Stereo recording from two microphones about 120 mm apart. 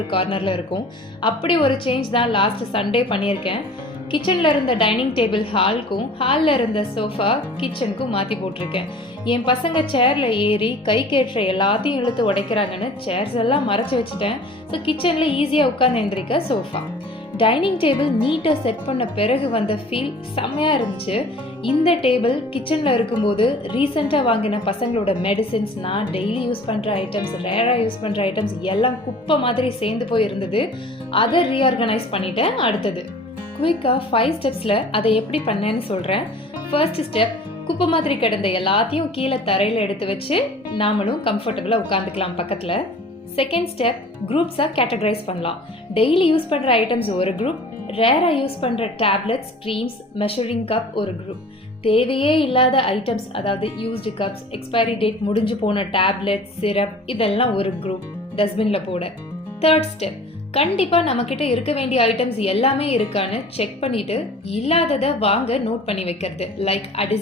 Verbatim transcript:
கார்னரில் இருக்கும். அப்படி ஒரு சேஞ்ச் தான் லாஸ்ட் சண்டே பண்ணியிருக்கேன். கிச்சனில் இருந்த டைனிங் டேபிள் ஹால்க்கும் ஹாலில் இருந்த சோஃபா கிச்சனுக்கும் மாற்றி போட்டிருக்கேன். என் பசங்க சேரில் ஏறி கை கேட்டுற எல்லாத்தையும் இழுத்து உடைக்கிறாங்கன்னு சேர்ஸ் எல்லாம் மறைச்சி வச்சுட்டேன். ஸோ கிச்சனில் ஈஸியாக உட்காந்து எழுந்திரிக்க சோஃபா. டைனிங் டேபிள் நீட்டாக செட் பண்ண பிறகு வந்த ஃபீல் செம்மையாக இருந்துச்சு. இந்த டேபிள் கிச்சனில் இருக்கும்போது ரீசெண்டாக வாங்கின பசங்களோட மெடிசின்ஸ், நான் டெய்லி யூஸ் பண்ணுற ஐட்டம்ஸ், ரேராக யூஸ் பண்ணுற ஐட்டம்ஸ் எல்லாம் குப்பை மாதிரி சேர்ந்து போய் இருந்தது. அதை ரீஆர்கனைஸ் பண்ணிட்டேன். அடுத்தது குயிக்காக ஃபைவ் ஸ்டெப்ஸில் அதை எப்படி பண்ணேன்னு சொல்கிறேன். ஃபர்ஸ்ட் ஸ்டெப், குப்பை மாதிரி கிடந்த எல்லாத்தையும் கீழே தரையில் எடுத்து வச்சு நாமளும் கம்ஃபர்டபுளாக உட்காந்துக்கலாம் பக்கத்தில். செகண்ட் ஸ்டெப், குரூப்ஸாக கேட்டகரைஸ் பண்ணலாம். டெய்லி யூஸ் பண்ணுற ஐட்டம்ஸ் ஒரு குரூப், ரேராக யூஸ் பண்ணுற டேப்லெட்ஸ், க்ரீம்ஸ், மெஷரிங் கப் ஒரு குரூப், தேவையே இல்லாத ஐட்டம்ஸ் அதாவது யூஸ்டு கப்ஸ், எக்ஸ்பைரி டேட் முடிஞ்சு போன டேப்லெட்ஸ், சிரப் இதெல்லாம் ஒரு குரூப் டஸ்ட்பினில் போட. தேர்ட் ஸ்டெப், கண்டிப்பாக நம்மக்கிட்ட இருக்க வேண்டிய ஐட்டம்ஸ் எல்லாமே இருக்கான்னு செக் பண்ணிவிட்டு இல்லாததை வாங்க நோட் பண்ணி வைக்கிறது. லைக் அடிஸ்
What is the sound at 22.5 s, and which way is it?
A woman's voice, 45° left (ahead or behind).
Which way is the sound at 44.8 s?
55° left (ahead or behind).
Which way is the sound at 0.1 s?
50° left (ahead or behind).